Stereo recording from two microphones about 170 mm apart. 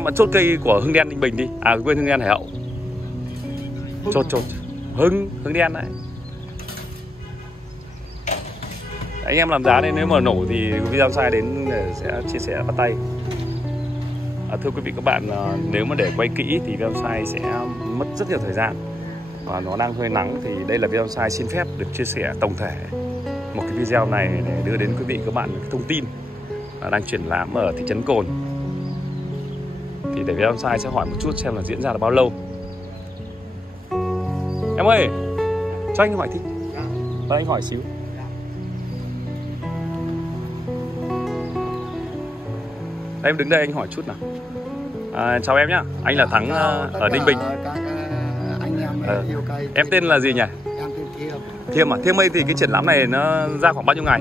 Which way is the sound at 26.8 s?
5° right (ahead or behind).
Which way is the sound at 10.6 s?
15° right (ahead or behind).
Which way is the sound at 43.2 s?
15° right (ahead or behind).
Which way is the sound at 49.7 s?
10° right (ahead or behind).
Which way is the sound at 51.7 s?
15° right (ahead or behind).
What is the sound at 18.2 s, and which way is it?
Speech, 20° right (ahead or behind).